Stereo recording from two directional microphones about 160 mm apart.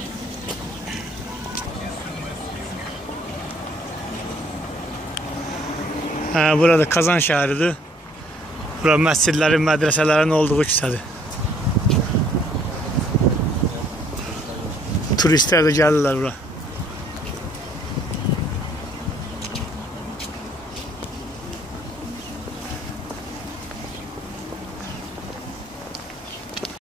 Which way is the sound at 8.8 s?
5° right (ahead or behind).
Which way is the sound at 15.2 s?
25° left (ahead or behind).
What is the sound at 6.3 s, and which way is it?
Speech, 5° left (ahead or behind).